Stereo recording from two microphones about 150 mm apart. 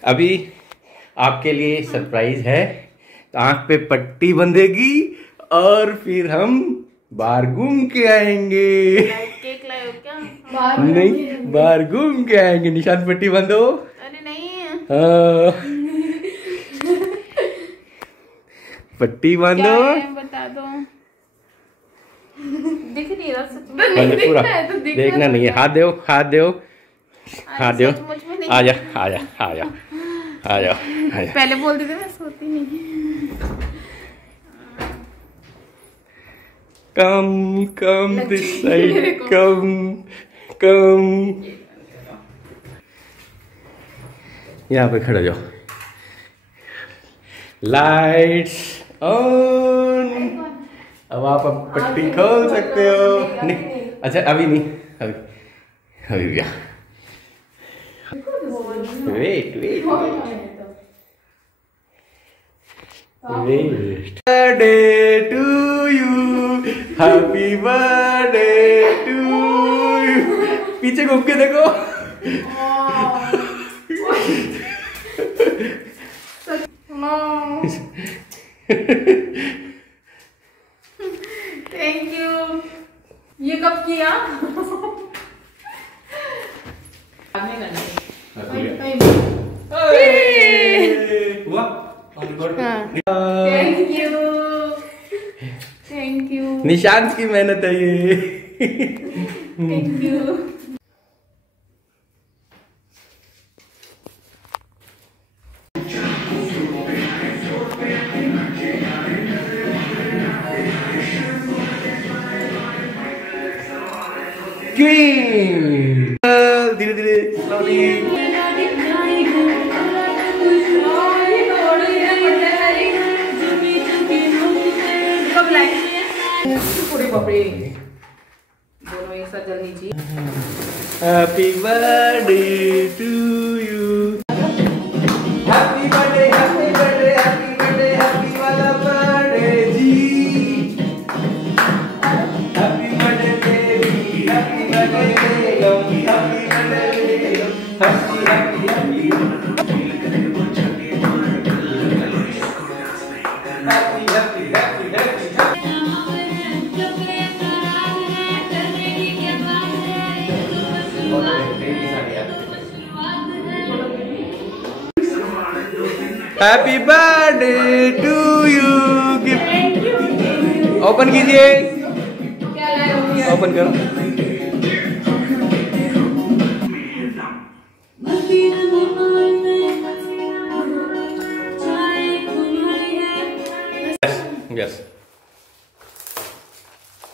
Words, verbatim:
अभी आपके लिए सरप्राइज है, तो आंख पे पट्टी बंधेगी और फिर हम बाहर घूम के आएंगे। केक लाए हो क्या? बाहर नहीं, बाहर घूम के आएंगे। निशान पट्टी बंधो। अरे नहीं हाँ पट्टी बांधो। बता दो। दिख नहीं रहा सच में। नहीं दिख रहा है तो दिख देखना नहीं है। हाथ दो, हाथ दो, हाथ दो। आजा आजा आजा आजा। पहले बोल देते मैं सोती नहीं। कम कम दिस साइड, कम कम। यहाँ पे खड़ा जाओ। Lights on. अब आप अब पट्टी खोल सकते हो। नहीं अच्छा अभी नहीं, अभी अभी भैया wait wait wait. Birthday to you, happy birthday to you. पीछे घूम के देखो। Thank you. ये कब किया? Thank you thank you. Nishant की मेहनत है ये। Thank you. धीरे धीरे दोनों एक साथ जलनी चाहिए। Happy birthday to you. Happy birthday happy birthday happy birthday happy वाला birthday ji. Happy birthday baby, happy birthday Begum, happy birthday Begum, happy happy happy happy happy happy. Happy birthday to you. Gift open कीजिए, open करो। Yes yes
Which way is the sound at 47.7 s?
5° left (ahead or behind).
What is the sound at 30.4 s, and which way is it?
Speech, 15° left (ahead or behind).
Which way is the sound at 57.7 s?
40° left (ahead or behind).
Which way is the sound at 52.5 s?
5° right (ahead or behind).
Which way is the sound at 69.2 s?
Centre (ahead or behind).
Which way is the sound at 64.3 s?
Centre (ahead or behind).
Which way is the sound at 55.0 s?
10° left (ahead or behind).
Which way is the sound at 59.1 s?
5° right (ahead or behind).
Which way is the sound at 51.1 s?
10° left (ahead or behind).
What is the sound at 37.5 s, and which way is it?
Speech, centre (ahead or behind).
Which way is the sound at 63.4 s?
5° right (ahead or behind).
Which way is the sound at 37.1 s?
15° left (ahead or behind).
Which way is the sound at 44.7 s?
20° left (ahead or behind).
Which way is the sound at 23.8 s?
Centre (ahead or behind).